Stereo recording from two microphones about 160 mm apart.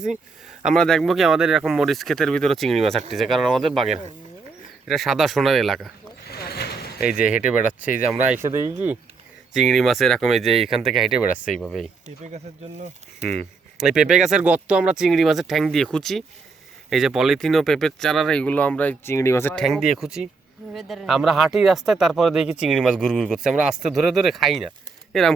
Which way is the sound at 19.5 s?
Centre (ahead or behind).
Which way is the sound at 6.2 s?
75° left (ahead or behind).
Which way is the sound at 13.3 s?
Centre (ahead or behind).